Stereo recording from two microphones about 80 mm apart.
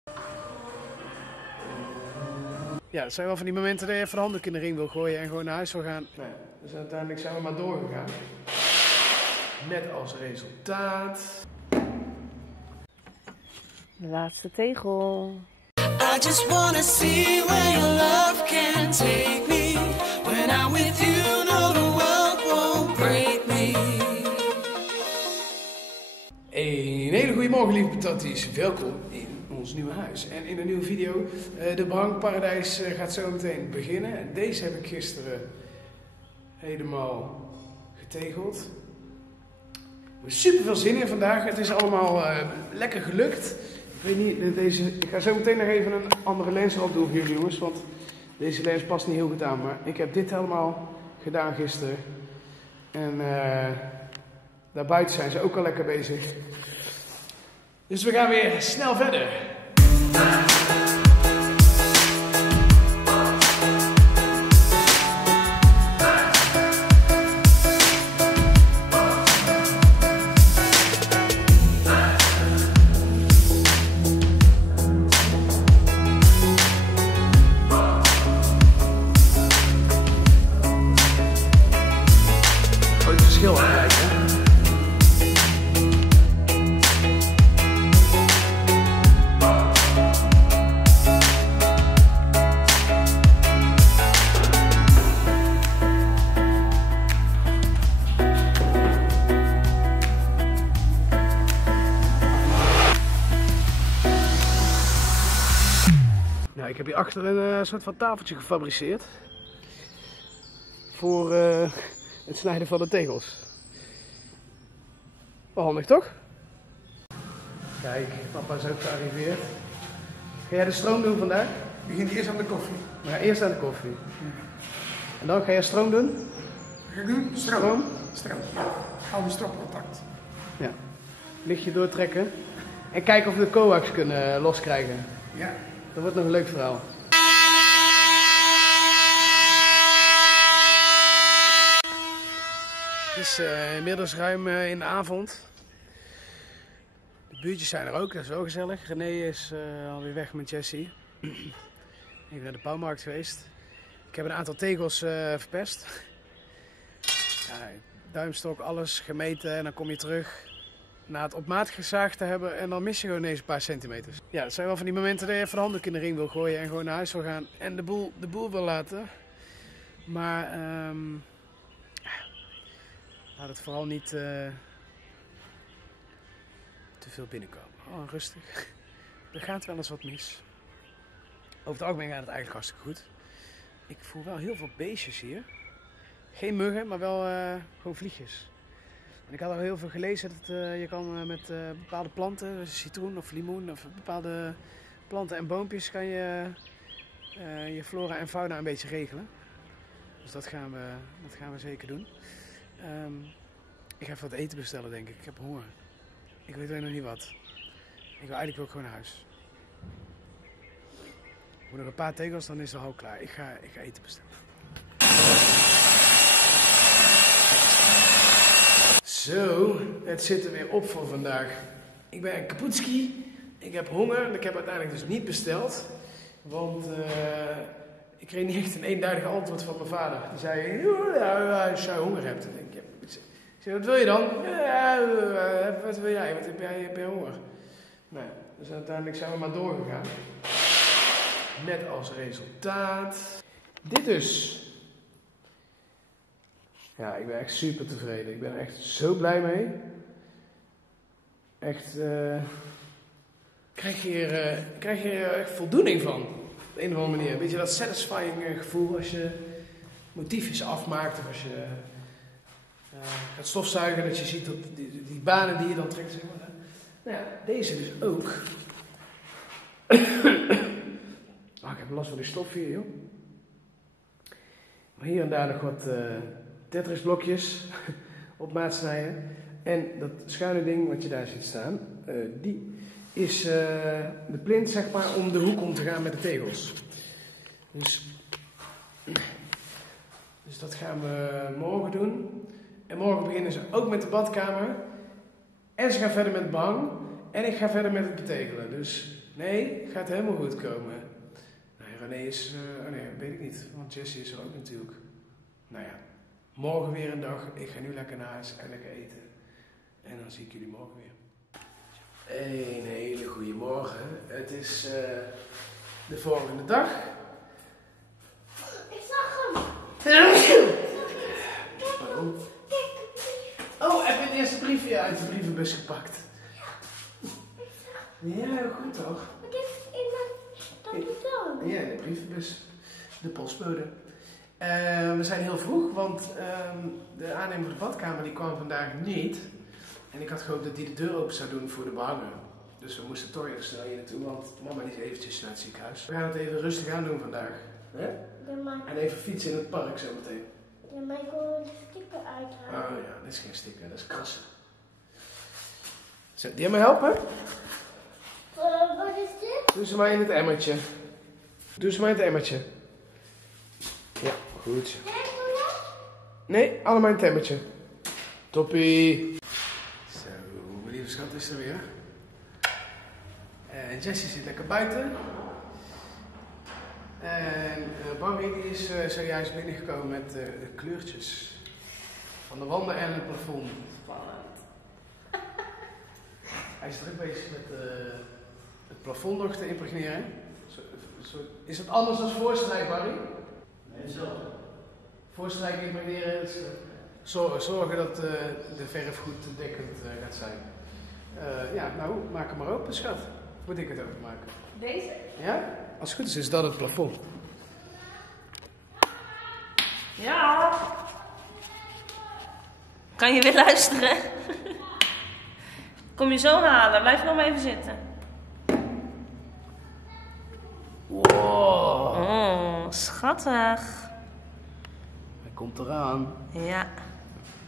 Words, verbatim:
Ja, het zijn wel van die momenten dat je even de handdoek in de ring wil gooien en gewoon naar huis wil gaan. Nee, dus uiteindelijk zijn we maar doorgegaan. Met als resultaat... de laatste tegel. I just wanna see where your love can take me. When I'm with you, no, the world won't break me. Een hele goede morgen, lieve patatties. Welkom in ons nieuwe huis en in een nieuwe video. Uh, de behangparadijs uh, gaat zo meteen beginnen. En deze heb ik gisteren helemaal getegeld. Ik heb super veel zin in vandaag. Het is allemaal uh, lekker gelukt. Ik weet niet, deze, ik ga zo meteen nog even een andere lens erop doen voor jullie jongens, want deze lens past niet heel goed aan. Maar ik heb dit helemaal gedaan gisteren. En uh, daarbuiten zijn ze ook al lekker bezig. Dus we gaan weer snel verder. Ik heb hier achter een uh, soort van tafeltje gefabriceerd voor uh, het snijden van de tegels. Wel handig toch? Kijk, papa is ook gearriveerd. Ga jij de stroom doen vandaag? We beginnen eerst aan de koffie. We gaan eerst aan de koffie. Ja. En dan ga jij stroom doen? Wat ga ik doen? Stroom. Stroom? Stroom, ja. Hou mijn stopcontact. Ja. Lichtje doortrekken. En kijken of we de coax kunnen uh, loskrijgen. Ja. Dat wordt nog een leuk verhaal. Het is uh, inmiddels ruim uh, in de avond. De buurtjes zijn er ook, dat is wel gezellig. René is uh, alweer weg met Jessie. Ik ben naar de bouwmarkt geweest. Ik heb een aantal tegels uh, verpest. Ja, duimstok, alles gemeten en dan kom je terug. Na het op maat gezaagd te hebben en dan mis je gewoon ineens een paar centimeters. Ja, het zijn wel van die momenten dat je even de handdoek in de ring wil gooien en gewoon naar huis wil gaan en de boel, de boel wil laten. Maar um, laat het vooral niet uh, te veel binnenkomen. Oh, rustig. Er gaat wel eens wat mis. Over het algemeen gaat het eigenlijk hartstikke goed. Ik voel wel heel veel beestjes hier. Geen muggen, maar wel uh, gewoon vliegjes. Ik had al heel veel gelezen dat uh, je kan uh, met uh, bepaalde planten, citroen of limoen of bepaalde planten en boompjes kan je uh, je flora en fauna een beetje regelen. Dus dat gaan we, dat gaan we zeker doen. Um, ik ga even wat eten bestellen denk ik. Ik heb honger. Ik weet alleen nog niet wat. Ik wil eigenlijk ook gewoon naar huis. Ik moet nog een paar tegels, dan is de hal klaar. Ik ga, ik ga eten bestellen. Zo, het zit er weer op voor vandaag. Ik ben kaputski, ik heb honger, ik heb uiteindelijk dus niet besteld. Want uh, Ik kreeg niet echt een eenduidig antwoord van mijn vader. Die zei, ja, als je honger hebt. Dan denk ik, ja. Ik zei, wat wil je dan? Ja, wat wil jij? Wat heb jij, heb jij honger? Nou, dus uiteindelijk zijn we maar doorgegaan. Met als resultaat dit dus. Ja, ik ben echt super tevreden. Ik ben er echt zo blij mee. Echt, uh, ik krijg hier, uh, ik krijg hier echt voldoening van. Op een of andere manier. Een beetje dat satisfying gevoel als je motiefjes afmaakt. Of als je uh, gaat stofzuigen. Dat je ziet dat die, die banen die je dan trekt. Zeg maar. Nou ja, deze dus ook. Oh, ik heb last van die stof hier, joh. Maar hier en daar nog wat uh, Tetris blokjes op maat snijden. En dat schuine ding wat je daar ziet staan, uh, die is uh, de plint, zeg maar, om de hoek om te gaan met de tegels. Dus, dus dat gaan we morgen doen. En morgen beginnen ze ook met de badkamer. En ze gaan verder met behang. En ik ga verder met het betegelen. Dus nee, het gaat helemaal goed komen. Nee, René is, uh, oh nee, weet ik niet. Want Jessie is er ook natuurlijk. Nou ja, morgen weer een dag. Ik ga nu lekker naar huis en lekker eten. En dan zie ik jullie morgen weer. Een hele goede morgen. Het is uh, de volgende dag. Ik zag hem. Oh, oh heb je het eerste briefje uit de brievenbus gepakt? Ja, heel goed toch? Wat is het in dat betoon? Ja, de brievenbus. De postbode. Uh, we zijn heel vroeg, want uh, de aannemer van de badkamer die kwam vandaag niet. En ik had gehoopt dat hij de deur open zou doen voor de behanger. Dus we moesten toch even snel hier naartoe, want mama is eventjes naar het ziekenhuis. We gaan het even rustig aan doen vandaag. Hè? En even fietsen in het park zo meteen. Ja, maar ik wil de sticker uithalen. Oh ja, dat is geen sticker, dat is krassen. Zal jij me helpen? Uh, wat is dit? Doe ze maar in het emmertje. Doe ze maar in het emmertje. Ja, goed. Nee, allemaal in het emmertje. Toppie. Zo, mijn lieve schat is er weer. En Jessie zit lekker buiten. En uh, Barry die is uh, zojuist binnengekomen met uh, de kleurtjes van de wanden en het plafond. Spannend. Hij is druk bezig met uh, het plafond nog te impregneren. Zo, zo, is het anders dan voorstrijk, Barry? Nee, zo. Voorstrijk impregneren is uh, zorgen, zorgen dat uh, de verf goed dekkend uh, gaat zijn. Uh, ja, nou, maak hem maar open, schat. Of moet ik het openmaken? Deze? Ja? Als het goed is, is dat het plafond. Ja. Kan je weer luisteren? Kom je zo halen. Blijf nog maar even zitten. Wow. Oh, schattig. Hij komt eraan. Ja.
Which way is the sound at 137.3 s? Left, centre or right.
Centre.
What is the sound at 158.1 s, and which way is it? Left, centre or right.
Speech, centre.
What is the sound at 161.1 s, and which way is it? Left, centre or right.
Speech, centre.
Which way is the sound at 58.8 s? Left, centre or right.
Centre.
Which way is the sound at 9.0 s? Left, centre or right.
Left.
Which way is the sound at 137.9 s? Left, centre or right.
Centre.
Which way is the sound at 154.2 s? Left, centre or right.
Centre.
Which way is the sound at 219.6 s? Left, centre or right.
Left.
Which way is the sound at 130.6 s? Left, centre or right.
Left.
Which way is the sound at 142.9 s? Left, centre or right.
Centre.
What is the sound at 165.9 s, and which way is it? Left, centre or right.
Speech, centre.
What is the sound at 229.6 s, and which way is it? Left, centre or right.
A man's voice, left.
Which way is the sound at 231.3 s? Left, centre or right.
Centre.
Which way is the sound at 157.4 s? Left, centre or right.
Centre.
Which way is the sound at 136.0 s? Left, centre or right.
Centre.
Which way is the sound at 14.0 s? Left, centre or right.
Left.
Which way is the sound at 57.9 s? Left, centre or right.
Centre.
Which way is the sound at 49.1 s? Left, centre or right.
Left.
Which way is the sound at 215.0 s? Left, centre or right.
Left.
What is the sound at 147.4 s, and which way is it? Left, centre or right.
Speech, centre.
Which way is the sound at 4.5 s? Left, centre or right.
Centre.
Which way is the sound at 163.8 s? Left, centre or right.
Centre.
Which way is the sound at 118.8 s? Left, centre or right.
Right.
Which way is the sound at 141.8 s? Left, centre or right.
Left.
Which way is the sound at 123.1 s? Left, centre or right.
Centre.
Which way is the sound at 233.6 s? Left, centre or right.
Centre.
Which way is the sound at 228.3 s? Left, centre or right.
Centre.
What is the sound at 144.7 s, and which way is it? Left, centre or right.
Speech, centre.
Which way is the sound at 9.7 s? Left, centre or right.
Right.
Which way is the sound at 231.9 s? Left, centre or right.
Right.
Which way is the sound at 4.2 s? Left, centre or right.
Right.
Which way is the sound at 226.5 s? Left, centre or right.
Left.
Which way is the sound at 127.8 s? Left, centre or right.
Right.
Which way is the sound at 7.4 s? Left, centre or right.
Left.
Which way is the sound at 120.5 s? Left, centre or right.
Centre.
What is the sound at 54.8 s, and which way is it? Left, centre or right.
A man's voice, centre.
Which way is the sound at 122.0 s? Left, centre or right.
Centre.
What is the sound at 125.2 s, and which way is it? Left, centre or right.
A man's voice, left.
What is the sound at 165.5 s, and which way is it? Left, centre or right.
Speech, centre.